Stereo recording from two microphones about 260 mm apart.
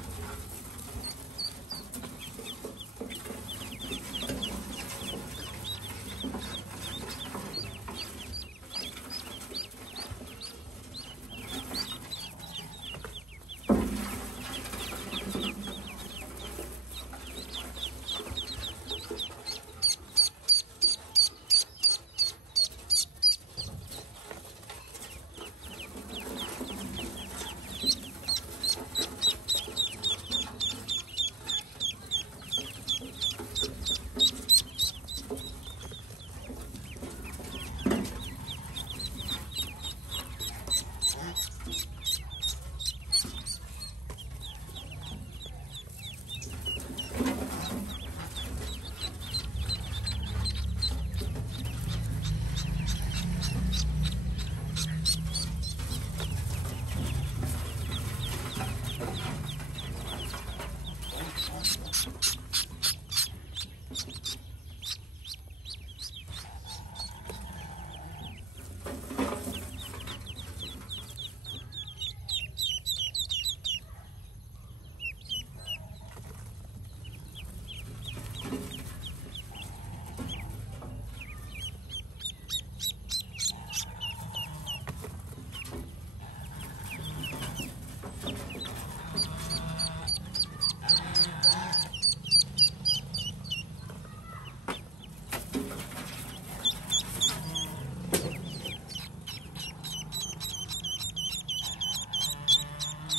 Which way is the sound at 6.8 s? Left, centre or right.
Centre.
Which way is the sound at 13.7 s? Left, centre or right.
Centre.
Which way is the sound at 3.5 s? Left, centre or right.
Centre.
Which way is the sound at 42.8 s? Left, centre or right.
Centre.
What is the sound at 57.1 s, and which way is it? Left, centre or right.
Chicken, centre.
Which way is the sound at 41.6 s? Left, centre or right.
Right.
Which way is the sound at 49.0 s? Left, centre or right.
Centre.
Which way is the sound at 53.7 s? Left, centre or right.
Centre.